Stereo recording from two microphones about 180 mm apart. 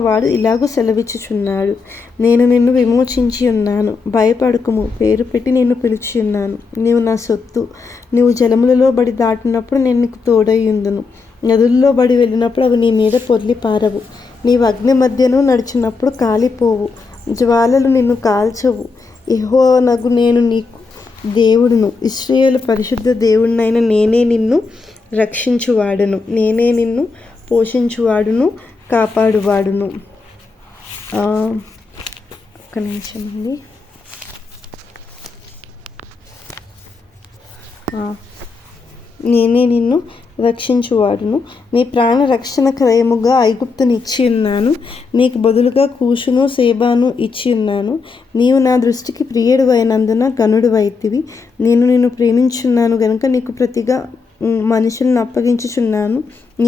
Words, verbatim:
వాడు ఇలాగూ సెలవిచ్చుచున్నాడు, నేను నిన్ను విమోచించి ఉన్నాను, భయపడకుము, పేరు పెట్టి నేను పిలిచి ఉన్నాను. నీవు నా సొత్తు. నీవు జలములలో బడి దాటినప్పుడు నేను నీకు తోడయ్యుందును. నదుల్లో బడి వెళ్ళినప్పుడు అవి నీ మీద పొర్లి పారవు. నీవు అగ్ని మధ్యను నడిచినప్పుడు కాలిపోవు, జ్వాలలు నిన్ను కాల్చవు. యెహోవానగు నేను నీకు దేవుడును, ఇశ్రాయేలు పరిశుద్ధ దేవుడినైన నేనే నిన్ను రక్షించువాడును, నేనే నిన్ను పోషించువాడును, కాపాడువాడును. ఒక్క నిమిషం అండి. నేనే నిన్ను రక్షించువాడును. నీ ప్రాణ రక్షణ క్రయముగా ఐగుప్తుని ఇచ్చి ఉన్నాను. నీకు బదులుగా కూషును సేబాను ఇచ్చి ఉన్నాను. నీవు నా దృష్టికి ప్రియుడు అయినందున గనుడు అయితివి. నేను నిన్ను ప్రేమించున్నాను గనుక నీకు ప్రతిగా మనుషులను అప్పగించుచున్నాను.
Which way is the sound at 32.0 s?
20° left (ahead or behind).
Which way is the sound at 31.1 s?
10° left (ahead or behind).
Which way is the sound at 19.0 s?
20° left (ahead or behind).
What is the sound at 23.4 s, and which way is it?
Speech, 5° left (ahead or behind).